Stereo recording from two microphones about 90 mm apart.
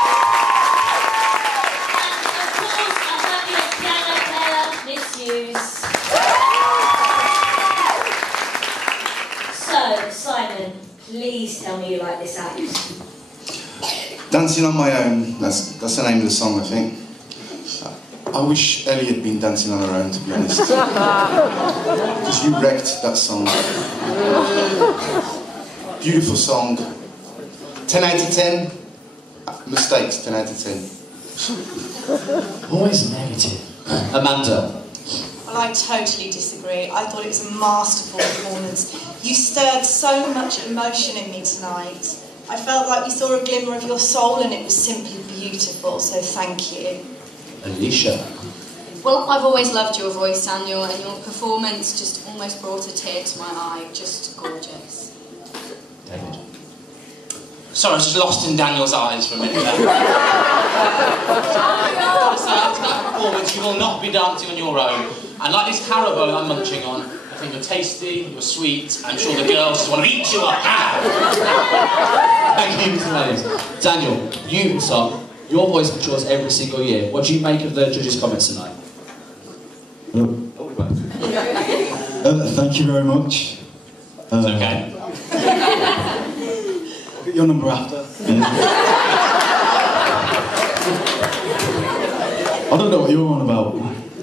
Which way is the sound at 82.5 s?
25° left (ahead or behind).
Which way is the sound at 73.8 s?
15° left (ahead or behind).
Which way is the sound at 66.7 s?
10° left (ahead or behind).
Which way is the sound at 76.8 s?
10° left (ahead or behind).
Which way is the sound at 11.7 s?
10° left (ahead or behind).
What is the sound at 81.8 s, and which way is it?
Chuckle, 20° left (ahead or behind).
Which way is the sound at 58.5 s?
15° left (ahead or behind).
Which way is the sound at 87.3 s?
20° left (ahead or behind).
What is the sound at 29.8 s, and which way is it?
A woman's voice, 20° left (ahead or behind).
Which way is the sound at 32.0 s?
5° left (ahead or behind).